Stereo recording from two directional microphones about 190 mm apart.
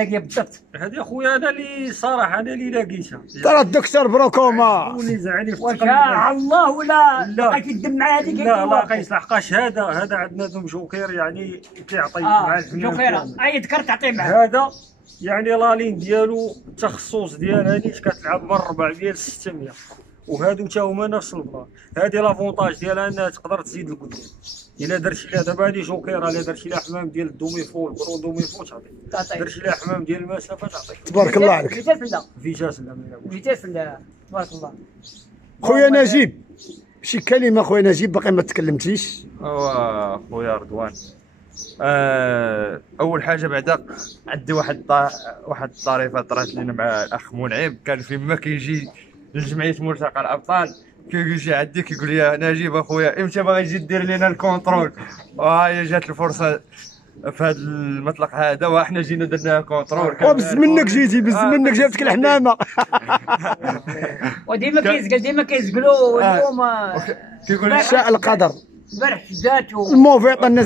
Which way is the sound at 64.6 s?
55° left (ahead or behind).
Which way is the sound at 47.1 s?
5° right (ahead or behind).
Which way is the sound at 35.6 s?
20° left (ahead or behind).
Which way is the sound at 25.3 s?
10° right (ahead or behind).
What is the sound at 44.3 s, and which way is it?
Speech, 10° left (ahead or behind).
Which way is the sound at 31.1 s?
15° left (ahead or behind).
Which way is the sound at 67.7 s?
15° left (ahead or behind).